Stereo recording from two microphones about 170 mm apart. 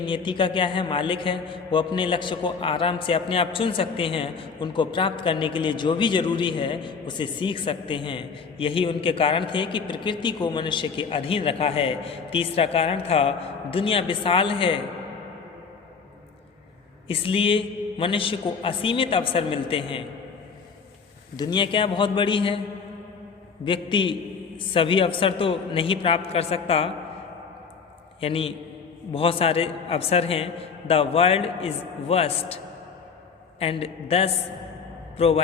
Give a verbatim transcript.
नियति का क्या है, मालिक है। वो अपने लक्ष्य को आराम से अपने आप चुन सकते हैं। उनको प्राप्त करने के लिए जो भी जरूरी है उसे सीख सकते हैं। यही उनके कारण थे कि प्रकृति को मनुष्य के अधीन रखा है। तीसरा कारण था दुनिया विशाल है, इसलिए मनुष्य को असीमित अवसर मिलते हैं। दुनिया क्या बहुत बड़ी है, व्यक्ति सभी अवसर तो नहीं प्राप्त कर सकता, यानी बहुत सारे अवसर हैं। The world is vast and दस प्रोवाइड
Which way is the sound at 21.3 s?
25° left (ahead or behind).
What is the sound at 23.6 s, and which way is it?
A man's voice, 30° left (ahead or behind).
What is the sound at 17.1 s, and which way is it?
Speech, 30° left (ahead or behind).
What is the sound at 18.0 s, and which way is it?
A man's voice, 30° left (ahead or behind).